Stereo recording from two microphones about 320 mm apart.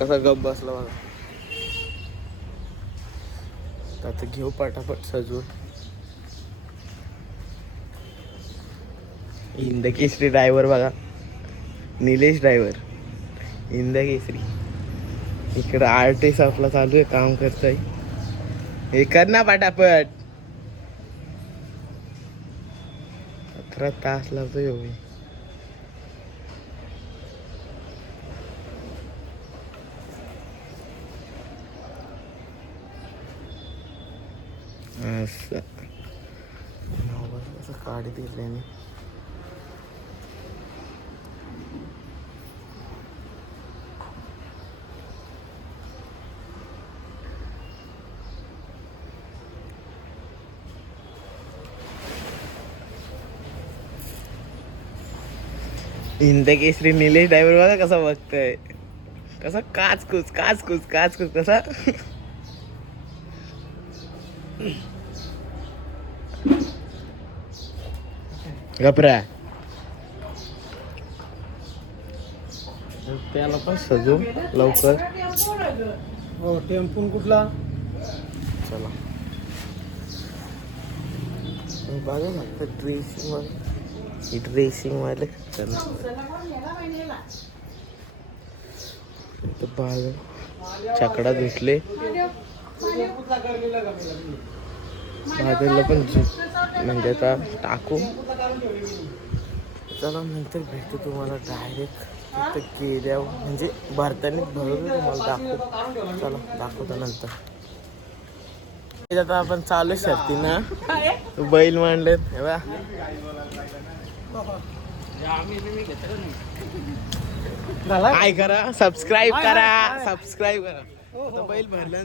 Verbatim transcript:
कसा गप बसला बघा. आता घेऊ पटापट सजवून. हिंद केसरी ड्रायव्हर बघा, निलेश ड्रायव्हर हिंद केसरी. इकडं आर्टिस्ट आपला चालू आहे, काम करतोय. हे कर ना पटापट. अकरा तास लावतोय हो. असं काढी दिल्याने हिंद केसरी निलेश ड्रायव्हर बघा कसा बघतोय. कसा काच कुच काच कुच काच कुच कसा. गपरा त्याला पण सजू लवकर. हो टेम्पून कुठला. चला बघा ना ड्रेसिंग वाले ड्रेसिंग वाले चला बाग छकडा धुतले. बाजूला पण म्हणजे आता टाकू. चला नंतर भेटतो तुम्हाला डायरेक्ट तिथं गेल्यावर, म्हणजे भरताना भरून तुम्हाला दाखवू. चला दाखवतो नंतर. आता आपण चालू शकते ना बैल मांडलेत हे बा. काय करा, सबस्क्राईब करा सबस्क्राईब करा. आता बैल भरलं.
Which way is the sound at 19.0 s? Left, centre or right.
Centre.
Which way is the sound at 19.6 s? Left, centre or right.
Right.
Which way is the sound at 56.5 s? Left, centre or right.
Centre.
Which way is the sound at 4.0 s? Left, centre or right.
Centre.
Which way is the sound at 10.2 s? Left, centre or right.
Centre.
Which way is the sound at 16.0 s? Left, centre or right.
Centre.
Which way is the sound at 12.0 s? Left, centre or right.
Centre.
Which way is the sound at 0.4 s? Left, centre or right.
Centre.